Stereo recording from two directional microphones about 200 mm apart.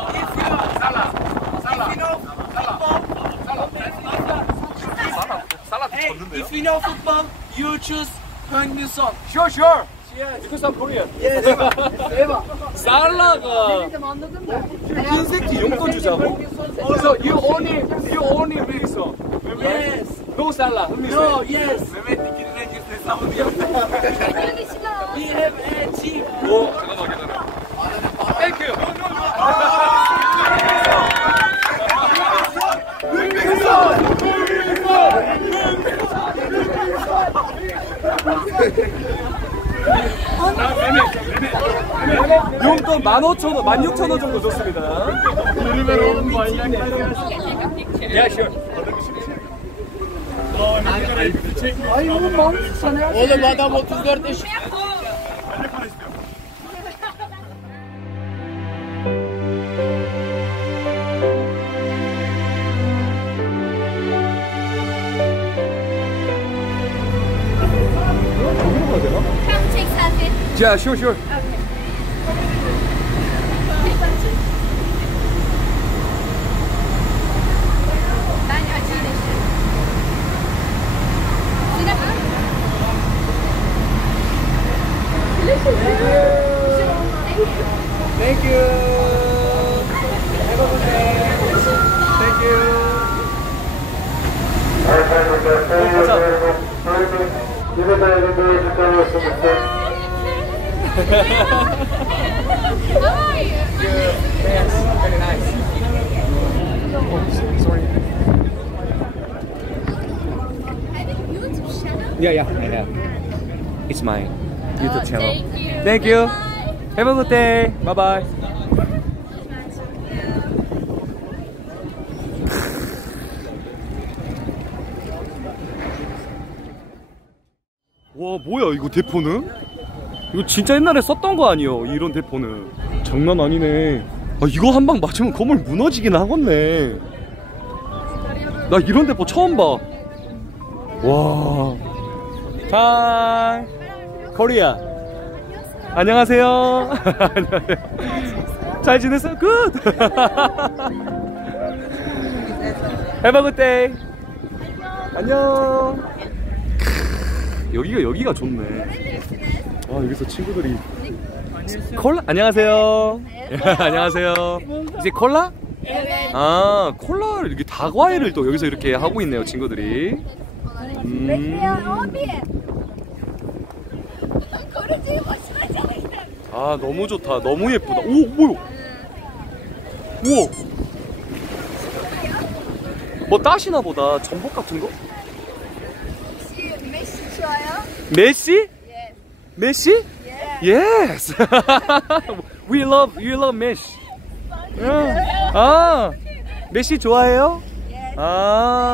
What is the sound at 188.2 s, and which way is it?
Speech, 5° right (ahead or behind).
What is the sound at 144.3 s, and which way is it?
Speech, 20° left (ahead or behind).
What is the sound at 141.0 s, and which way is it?
Speech, 15° left (ahead or behind).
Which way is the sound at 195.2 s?
20° right (ahead or behind).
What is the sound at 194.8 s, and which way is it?
Speech, 5° right (ahead or behind).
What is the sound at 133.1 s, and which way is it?
Speech, 10° left (ahead or behind).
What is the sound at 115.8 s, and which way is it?
Speech, 10° left (ahead or behind).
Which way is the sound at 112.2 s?
40° right (ahead or behind).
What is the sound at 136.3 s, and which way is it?
Speech, 20° right (ahead or behind).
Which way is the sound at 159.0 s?
60° left (ahead or behind).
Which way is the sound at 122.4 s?
15° right (ahead or behind).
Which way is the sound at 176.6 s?
10° left (ahead or behind).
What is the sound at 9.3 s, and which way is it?
Speech, 20° left (ahead or behind).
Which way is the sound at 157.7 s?
5° right (ahead or behind).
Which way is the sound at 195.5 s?
5° right (ahead or behind).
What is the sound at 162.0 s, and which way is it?
Speech, centre (ahead or behind).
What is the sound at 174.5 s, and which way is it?
Vehicle, 25° left (ahead or behind).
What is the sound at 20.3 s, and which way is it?
Speech, 20° left (ahead or behind).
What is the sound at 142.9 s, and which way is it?
Speech, 10° right (ahead or behind).